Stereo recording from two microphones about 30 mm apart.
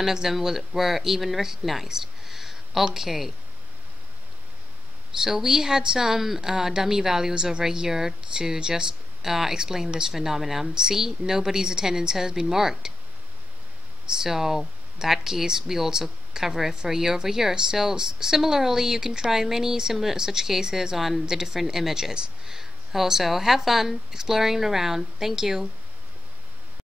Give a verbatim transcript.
none of them was, were even recognized. Okay. So we had some uh, dummy values over here to just uh, explain this phenomenon. See, nobody's attendance has been marked. So that case we also cover it for a year over here. So similarly, you can try many similar such cases on the different images. Also, have fun exploring around. Thank you.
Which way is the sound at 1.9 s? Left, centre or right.
Centre.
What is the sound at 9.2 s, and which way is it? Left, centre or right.
A woman's voice, centre.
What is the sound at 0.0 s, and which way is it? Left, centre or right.
A woman's voice, centre.